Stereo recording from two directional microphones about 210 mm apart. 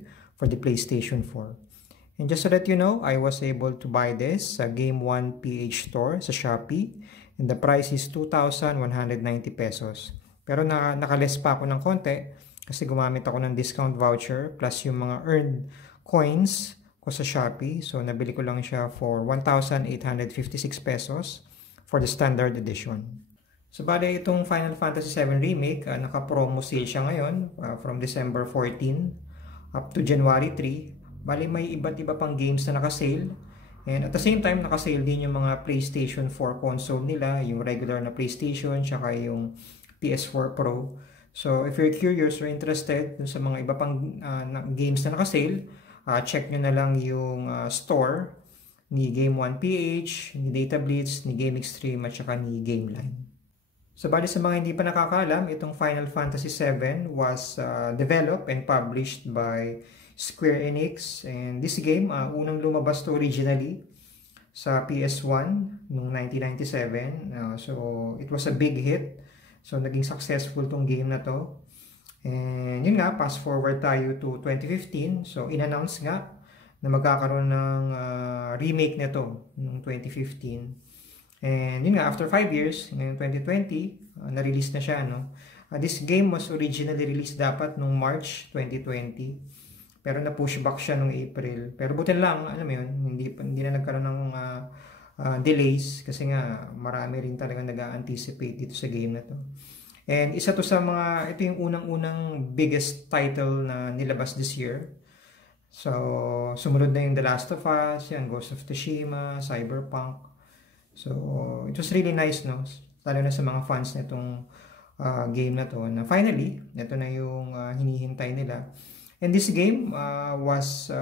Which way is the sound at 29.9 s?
55° left (ahead or behind).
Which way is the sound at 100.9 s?
55° left (ahead or behind).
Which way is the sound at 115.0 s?
55° left (ahead or behind).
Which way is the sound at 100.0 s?
55° left (ahead or behind).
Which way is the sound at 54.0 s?
50° left (ahead or behind).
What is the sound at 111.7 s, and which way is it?
Speech, 55° left (ahead or behind).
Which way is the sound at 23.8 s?
50° left (ahead or behind).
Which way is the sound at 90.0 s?
55° left (ahead or behind).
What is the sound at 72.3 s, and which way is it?
Mantra, 55° left (ahead or behind).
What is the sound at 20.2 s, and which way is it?
Speech, 55° left (ahead or behind).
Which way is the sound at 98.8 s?
55° left (ahead or behind).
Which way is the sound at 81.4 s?
55° left (ahead or behind).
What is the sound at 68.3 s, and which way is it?
Mantra, 55° left (ahead or behind).